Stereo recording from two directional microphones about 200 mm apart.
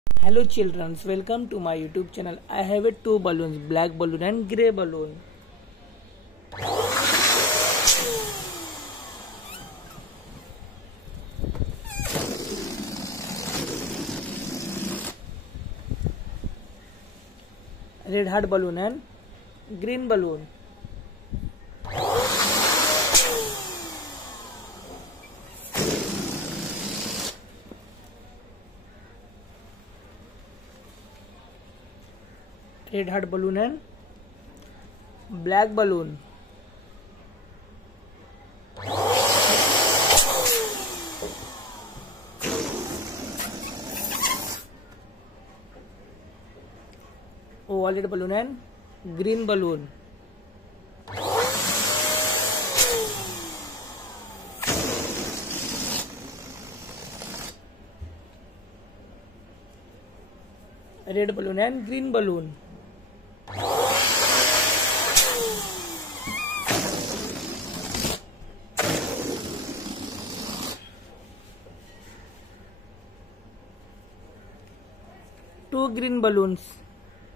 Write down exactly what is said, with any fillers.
Hello children, welcome to my YouTube channel. I have a two balloons, black balloon and grey balloon. Red heart balloon and green balloon. Red heart balloon and black balloon. Violet balloon and green balloon. Red balloon and green balloon. Two green balloons.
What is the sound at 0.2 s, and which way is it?
Speech, 30° left (ahead or behind).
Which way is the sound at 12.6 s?
15° left (ahead or behind).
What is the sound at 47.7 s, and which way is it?
A man's voice, 25° left (ahead or behind).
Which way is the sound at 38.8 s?
20° left (ahead or behind).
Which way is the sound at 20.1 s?
50° left (ahead or behind).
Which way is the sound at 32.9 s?
35° left (ahead or behind).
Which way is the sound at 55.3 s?
10° left (ahead or behind).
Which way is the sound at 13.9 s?
5° left (ahead or behind).